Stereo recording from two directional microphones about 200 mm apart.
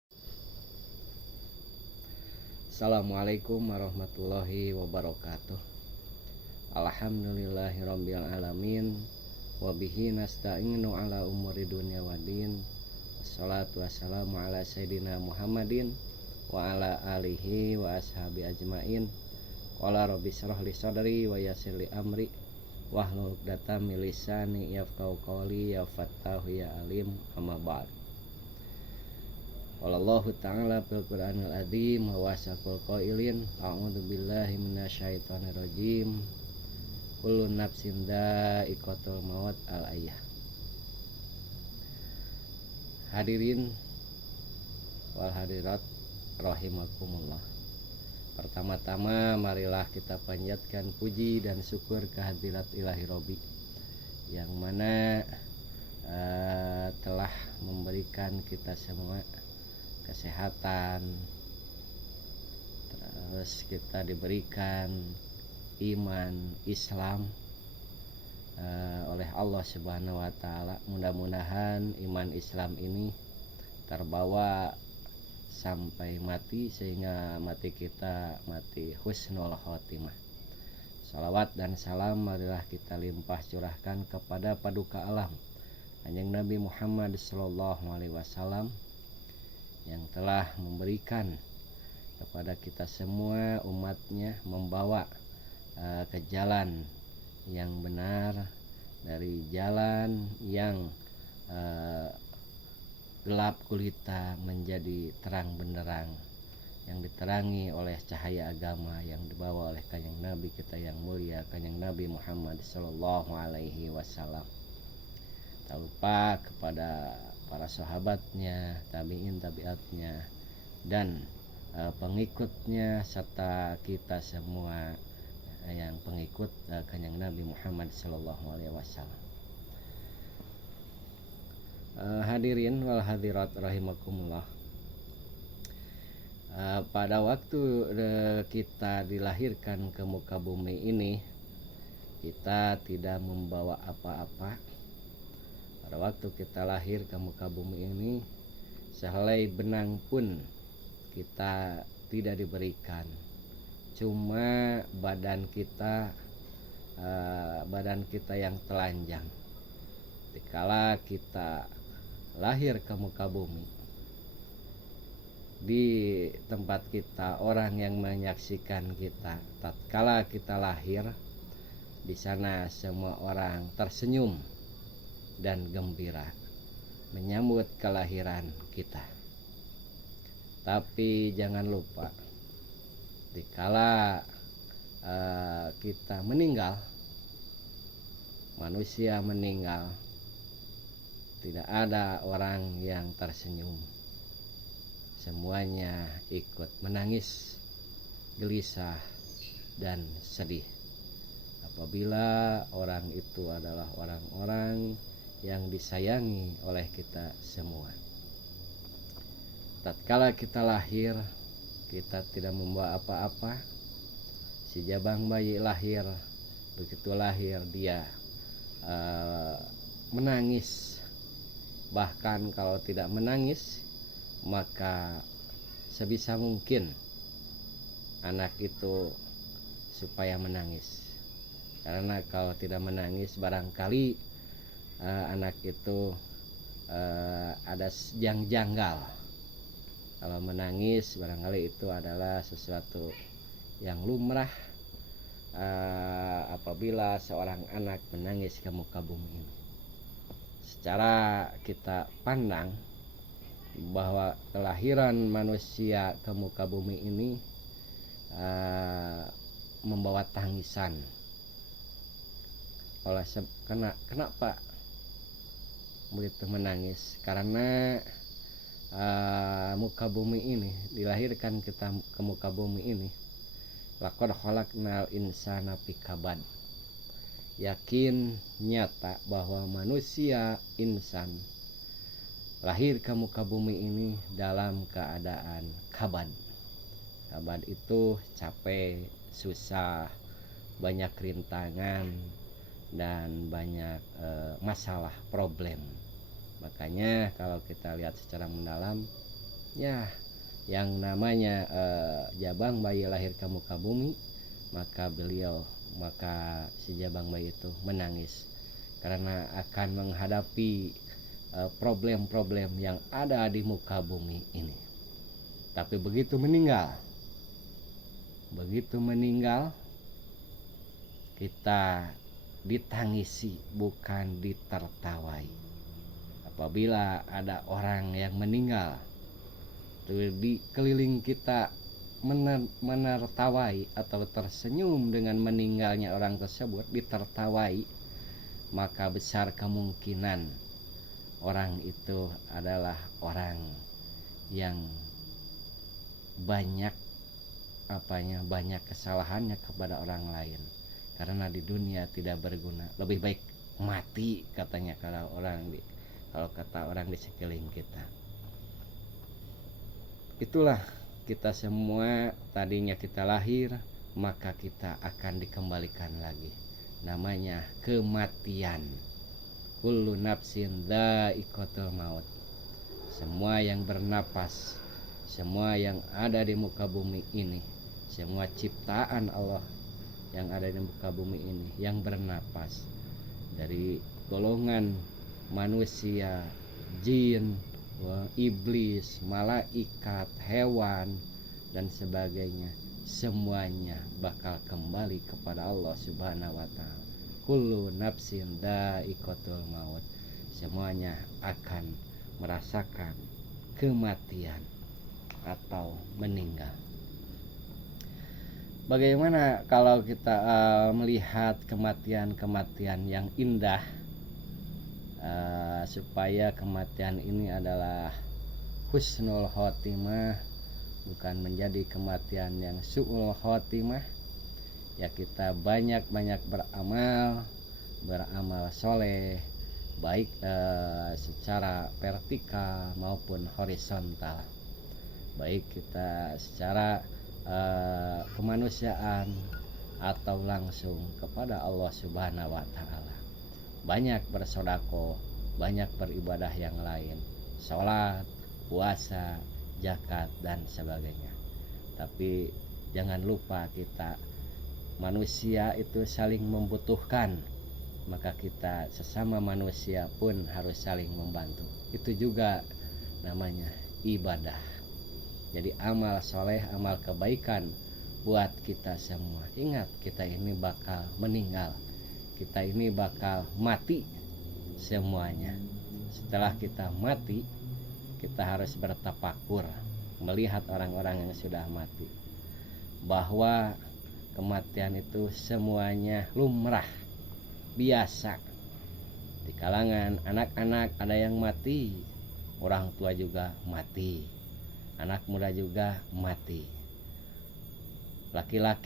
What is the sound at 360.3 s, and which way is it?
Speech, 20° right (ahead or behind).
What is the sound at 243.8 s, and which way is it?
Speech, 20° right (ahead or behind).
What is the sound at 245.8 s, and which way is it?
Mantra, 65° right (ahead or behind).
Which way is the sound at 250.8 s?
20° right (ahead or behind).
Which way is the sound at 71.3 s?
20° right (ahead or behind).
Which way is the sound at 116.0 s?
20° right (ahead or behind).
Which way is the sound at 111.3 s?
25° right (ahead or behind).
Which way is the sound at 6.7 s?
20° right (ahead or behind).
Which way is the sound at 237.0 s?
25° right (ahead or behind).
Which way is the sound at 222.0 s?
20° right (ahead or behind).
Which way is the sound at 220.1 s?
25° right (ahead or behind).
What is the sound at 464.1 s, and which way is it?
Speech, 20° right (ahead or behind).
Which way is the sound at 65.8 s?
20° right (ahead or behind).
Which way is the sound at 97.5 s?
20° right (ahead or behind).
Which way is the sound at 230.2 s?
20° right (ahead or behind).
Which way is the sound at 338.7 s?
20° right (ahead or behind).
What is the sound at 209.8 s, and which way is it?
Speech, 20° right (ahead or behind).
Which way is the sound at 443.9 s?
25° right (ahead or behind).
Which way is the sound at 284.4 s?
20° right (ahead or behind).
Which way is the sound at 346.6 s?
20° right (ahead or behind).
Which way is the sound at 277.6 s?
20° right (ahead or behind).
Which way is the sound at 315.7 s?
20° right (ahead or behind).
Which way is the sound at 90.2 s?
20° right (ahead or behind).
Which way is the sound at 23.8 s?
25° right (ahead or behind).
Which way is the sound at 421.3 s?
20° right (ahead or behind).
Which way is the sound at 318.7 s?
20° right (ahead or behind).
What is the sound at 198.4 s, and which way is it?
Speech, 20° right (ahead or behind).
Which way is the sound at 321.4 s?
20° right (ahead or behind).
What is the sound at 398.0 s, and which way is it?
Speech, 20° right (ahead or behind).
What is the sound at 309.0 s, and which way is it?
Speech, 25° right (ahead or behind).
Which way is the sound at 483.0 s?
20° right (ahead or behind).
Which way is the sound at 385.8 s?
20° right (ahead or behind).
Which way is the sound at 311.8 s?
20° right (ahead or behind).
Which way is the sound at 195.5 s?
20° right (ahead or behind).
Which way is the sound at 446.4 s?
20° right (ahead or behind).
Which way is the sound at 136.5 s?
20° right (ahead or behind).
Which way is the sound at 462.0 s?
20° right (ahead or behind).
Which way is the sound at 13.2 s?
20° right (ahead or behind).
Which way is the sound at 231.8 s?
20° right (ahead or behind).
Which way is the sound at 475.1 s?
20° right (ahead or behind).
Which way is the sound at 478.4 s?
20° right (ahead or behind).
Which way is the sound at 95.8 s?
20° right (ahead or behind).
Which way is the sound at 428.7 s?
20° right (ahead or behind).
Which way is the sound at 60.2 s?
20° right (ahead or behind).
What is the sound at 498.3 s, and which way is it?
Speech, 20° right (ahead or behind).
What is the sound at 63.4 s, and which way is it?
Speech, 20° right (ahead or behind).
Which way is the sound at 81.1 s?
20° right (ahead or behind).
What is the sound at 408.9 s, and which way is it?
Speech, 20° right (ahead or behind).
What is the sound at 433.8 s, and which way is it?
Speech, 20° right (ahead or behind).